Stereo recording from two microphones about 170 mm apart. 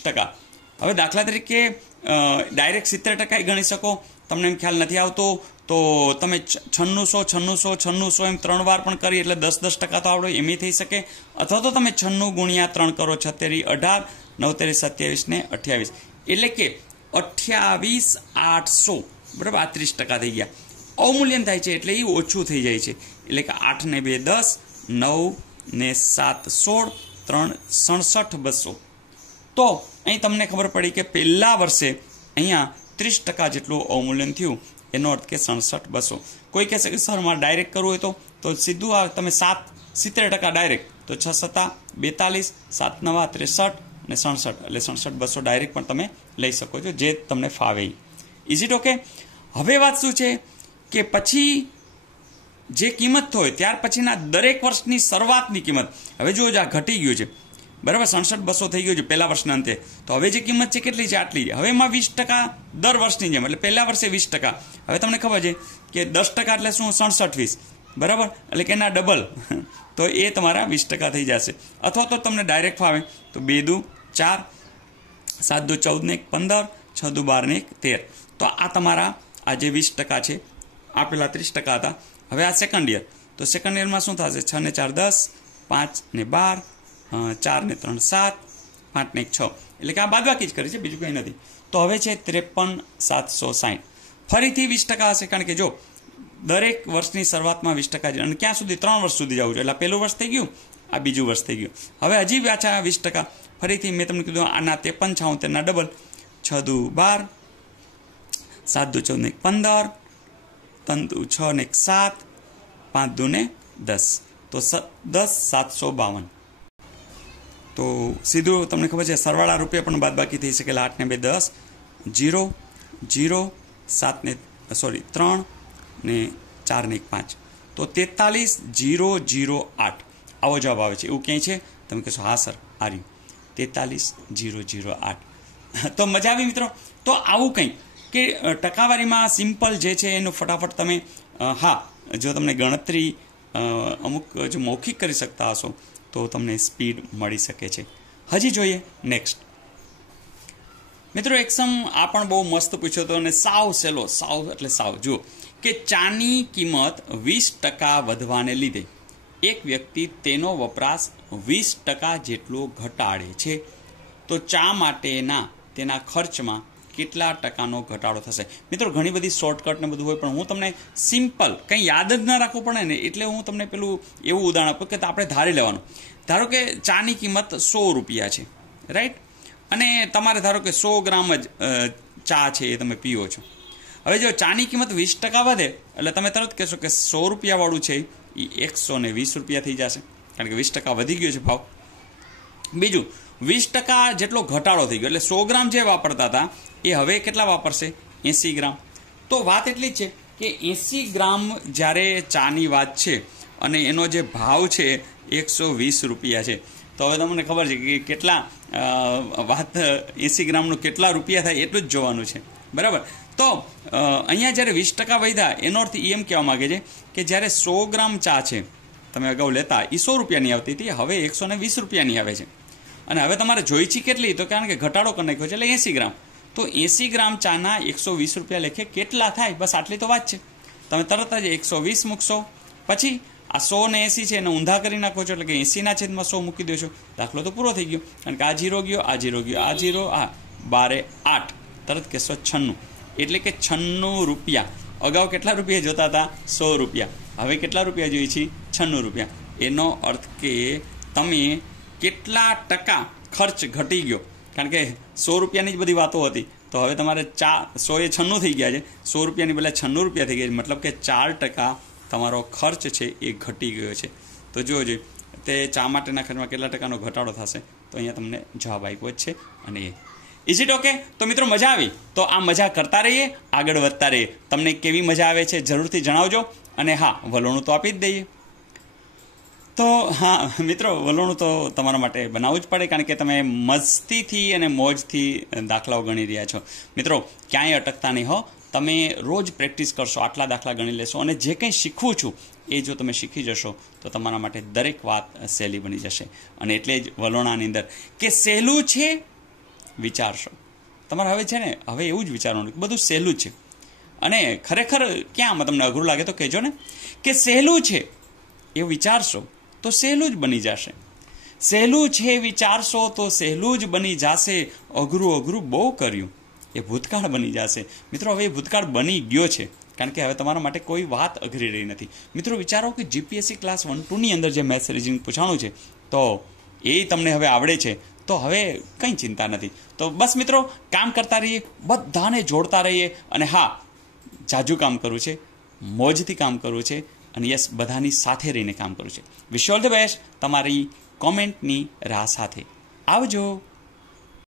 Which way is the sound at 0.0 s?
45° left (ahead or behind).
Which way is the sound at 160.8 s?
50° left (ahead or behind).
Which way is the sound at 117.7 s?
55° left (ahead or behind).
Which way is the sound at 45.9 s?
45° left (ahead or behind).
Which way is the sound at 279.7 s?
45° left (ahead or behind).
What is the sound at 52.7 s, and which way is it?
A man's voice, 55° left (ahead or behind).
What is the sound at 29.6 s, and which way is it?
Speech, 40° left (ahead or behind).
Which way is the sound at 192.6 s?
50° left (ahead or behind).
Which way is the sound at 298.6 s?
50° left (ahead or behind).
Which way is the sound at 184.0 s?
55° left (ahead or behind).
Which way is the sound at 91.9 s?
45° left (ahead or behind).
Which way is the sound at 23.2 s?
60° left (ahead or behind).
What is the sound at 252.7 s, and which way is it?
A man's voice, 50° left (ahead or behind).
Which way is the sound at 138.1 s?
50° left (ahead or behind).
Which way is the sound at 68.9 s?
50° left (ahead or behind).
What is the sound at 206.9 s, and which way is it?
A man's voice, 45° left (ahead or behind).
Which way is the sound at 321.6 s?
45° left (ahead or behind).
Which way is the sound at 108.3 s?
55° left (ahead or behind).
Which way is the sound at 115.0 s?
55° left (ahead or behind).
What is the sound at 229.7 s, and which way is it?
Speech, 45° left (ahead or behind).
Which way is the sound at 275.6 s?
50° left (ahead or behind).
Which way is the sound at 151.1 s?
50° left (ahead or behind).